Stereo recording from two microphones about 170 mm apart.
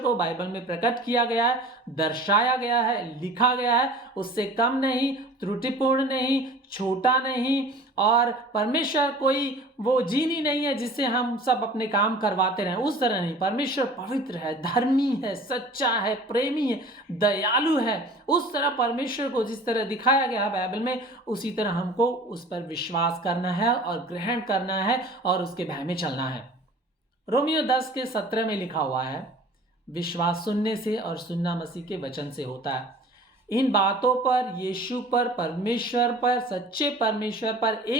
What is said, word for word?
को बाइबल में प्रकट किया गया है, दर्शाया गया है, लिखा गया है, उससे कम नहीं, त्रुटिपूर्ण नहीं, छोटा नहीं, और परमेश्वर कोई वो जीनी नहीं है जिससे हम सब अपने काम करवाते रहें, उस तरह नहीं। परमेश्वर पवित्र है, धर्मी है, सच्चा है, प्रेमी है, दयालु है। उस तरह परमेश्वर को जिस तरह दिखाया गया है बाइबल में, उसी तरह हमको उस पर विश्वास करना है और ग्रहण करना है और उसके भय में चलना है। रोमियो दस के सत्रह में लिखा हुआ है, विश्वास सुनने से और सुनना मसीह के वचन से होता है। इन बातों पर, यीशु पर, परमेश्वर पर, सच्चे परमेश्वर पर एक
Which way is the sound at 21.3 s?
60° left (ahead or behind).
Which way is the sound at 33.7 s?
60° left (ahead or behind).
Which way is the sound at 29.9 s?
60° left (ahead or behind).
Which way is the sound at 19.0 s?
55° left (ahead or behind).